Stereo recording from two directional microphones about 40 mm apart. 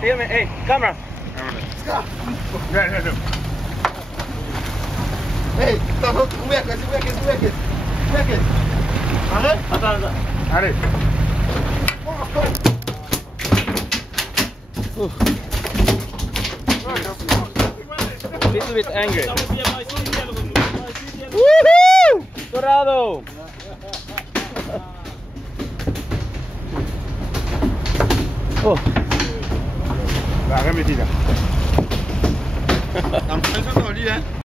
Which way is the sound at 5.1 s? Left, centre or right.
Centre.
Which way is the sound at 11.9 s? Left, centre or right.
Left.